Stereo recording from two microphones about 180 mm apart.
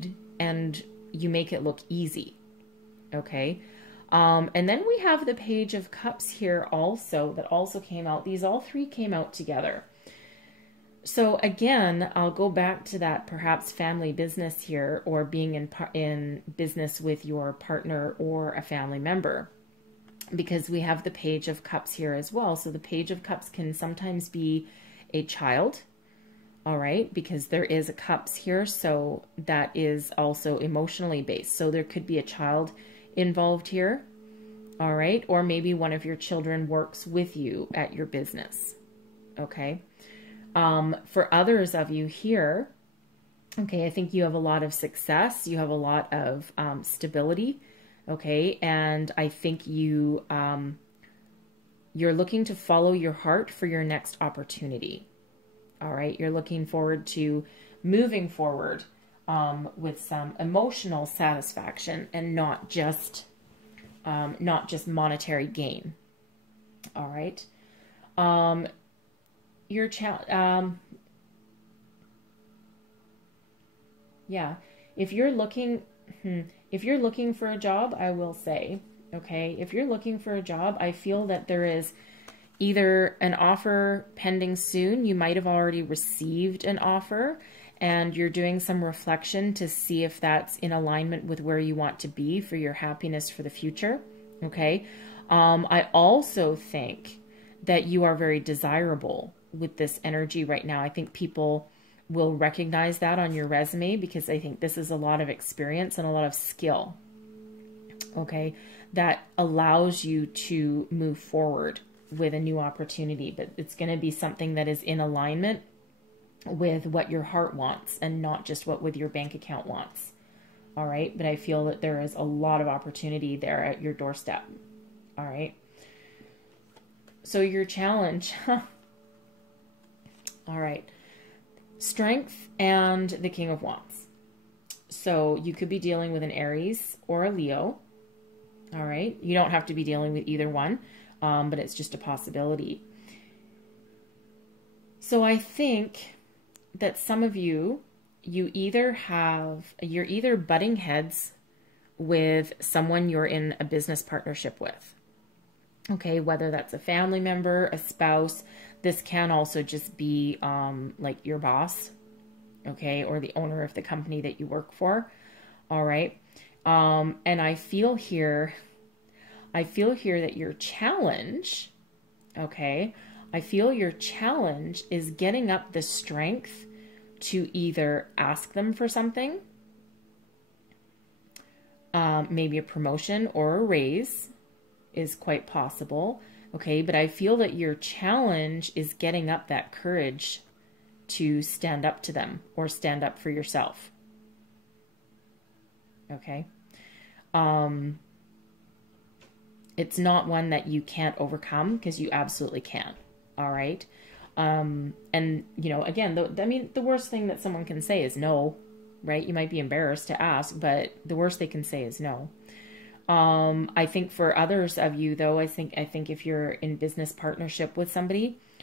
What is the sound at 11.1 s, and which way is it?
Speech, 50° left (ahead or behind).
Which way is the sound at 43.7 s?
50° left (ahead or behind).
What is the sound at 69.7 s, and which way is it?
Speech, 45° left (ahead or behind).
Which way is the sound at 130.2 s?
55° left (ahead or behind).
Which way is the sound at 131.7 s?
50° left (ahead or behind).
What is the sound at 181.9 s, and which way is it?
Speech, 50° left (ahead or behind).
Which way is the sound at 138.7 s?
50° left (ahead or behind).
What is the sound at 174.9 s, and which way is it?
Speech, 50° left (ahead or behind).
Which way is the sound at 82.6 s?
55° left (ahead or behind).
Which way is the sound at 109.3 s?
50° left (ahead or behind).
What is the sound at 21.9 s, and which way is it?
Speech, 50° left (ahead or behind).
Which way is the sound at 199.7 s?
50° left (ahead or behind).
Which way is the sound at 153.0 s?
55° left (ahead or behind).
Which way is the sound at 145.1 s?
50° left (ahead or behind).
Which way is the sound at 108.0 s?
50° left (ahead or behind).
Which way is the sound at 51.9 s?
50° left (ahead or behind).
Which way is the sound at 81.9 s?
55° left (ahead or behind).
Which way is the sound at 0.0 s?
55° left (ahead or behind).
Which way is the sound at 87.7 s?
50° left (ahead or behind).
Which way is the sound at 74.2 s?
45° left (ahead or behind).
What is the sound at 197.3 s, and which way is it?
Speech, 50° left (ahead or behind).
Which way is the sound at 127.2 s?
50° left (ahead or behind).